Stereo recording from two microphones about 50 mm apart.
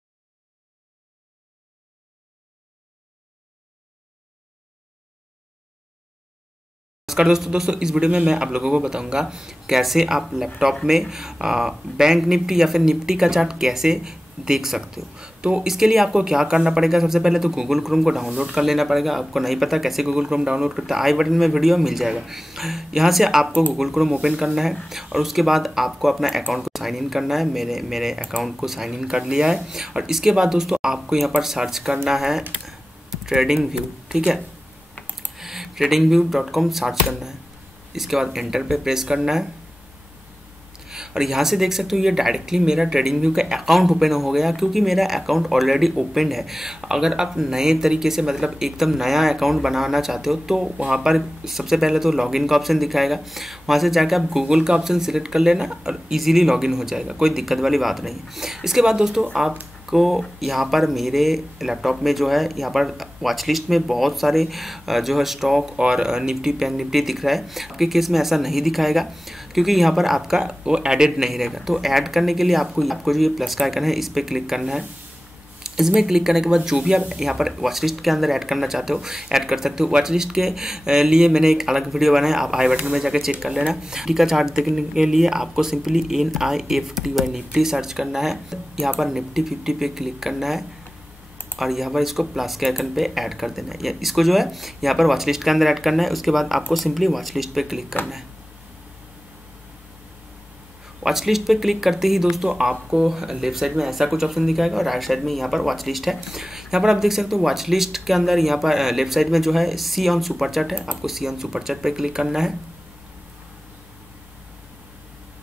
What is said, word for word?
नमस्कार दोस्तों दोस्तों इस वीडियो में मैं आप लोगों को बताऊंगा कैसे आप लैपटॉप में आ, बैंक निफ्टी या फिर निफ्टी का चार्ट कैसे देख सकते हो। तो इसके लिए आपको क्या करना पड़ेगा, सबसे पहले तो गूगल क्रोम को डाउनलोड कर लेना पड़ेगा। आपको नहीं पता कैसे गूगल क्रोम डाउनलोड करता है, आई बटन में वीडियो मिल जाएगा। यहाँ से आपको गूगल क्रोम ओपन करना है और उसके बाद आपको अपना अकाउंट को साइन इन करना है। मेरे मेरे अकाउंट को साइन इन कर लिया है और इसके बाद दोस्तों आपको यहाँ पर सर्च करना है ट्रेडिंग व्यू, ठीक है, trading view dot com search करना है। इसके बाद एंटर पे प्रेस करना है और यहाँ से देख सकते हो ये डायरेक्टली मेरा ट्रेडिंग व्यू का अकाउंट ओपन हो गया, क्योंकि मेरा अकाउंट ऑलरेडी ओपन है। अगर आप नए तरीके से मतलब एकदम नया अकाउंट बनाना चाहते हो तो वहाँ पर सबसे पहले तो लॉगिन का ऑप्शन दिखाएगा, वहाँ से जाकर आप गूगल का ऑप्शन सिलेक्ट कर लेना और ईजिली लॉगिन हो जाएगा, कोई दिक्कत वाली बात नहीं है। इसके बाद दोस्तों आप को यहाँ पर मेरे लैपटॉप में जो है यहाँ पर वॉच लिस्ट में बहुत सारे जो है स्टॉक और निफ्टी बैंक निफ्टी दिख रहा है। आपके केस में ऐसा नहीं दिखाएगा क्योंकि यहाँ पर आपका वो एडेड नहीं रहेगा। तो ऐड करने के लिए आपको आपको जो ये प्लस का आइकन है इस पर क्लिक करना है। इसमें क्लिक करने के बाद जो भी आप यहाँ पर वॉच लिस्ट के अंदर ऐड करना चाहते हो ऐड कर सकते हो। वॉच लिस्ट के लिए मैंने एक अलग वीडियो बनाया, आप आई बटन में जाकर चेक कर लेना। निफ्टी का चार्ट देखने के लिए आपको simply N I F T Y Nifty search करना है। यहाँ पर निफ्टी फिफ्टी पे क्लिक करना है और यहाँ पर इसको प्लस के आइकन पे ऐड कर देना है। इसको जो है यहाँ पर वॉच लिस्ट के अंदर ऐड करना है। उसके बाद आपको सिंपली वॉच लिस्ट पे क्लिक करना है। वॉच लिस्ट पे क्लिक करते ही दोस्तों आपको लेफ्ट साइड में ऐसा कुछ ऑप्शन दिखाएगा और राइट साइड में यहाँ पर वॉच लिस्ट है। यहाँ पर आप देख सकते हो वॉच लिस्ट के अंदर यहाँ पर लेफ्ट साइड में जो है सी ऑन सुपर चैट है, आपको सी ऑन सुपर चैट पे क्लिक करना है।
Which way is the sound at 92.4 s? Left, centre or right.
Centre.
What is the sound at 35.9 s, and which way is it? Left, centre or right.
Speech, centre.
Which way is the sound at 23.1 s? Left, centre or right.
Centre.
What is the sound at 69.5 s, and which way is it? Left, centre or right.
Speech, centre.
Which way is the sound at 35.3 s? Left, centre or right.
Centre.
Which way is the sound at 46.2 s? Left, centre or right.
Centre.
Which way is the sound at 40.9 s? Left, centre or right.
Centre.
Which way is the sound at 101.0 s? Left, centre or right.
Centre.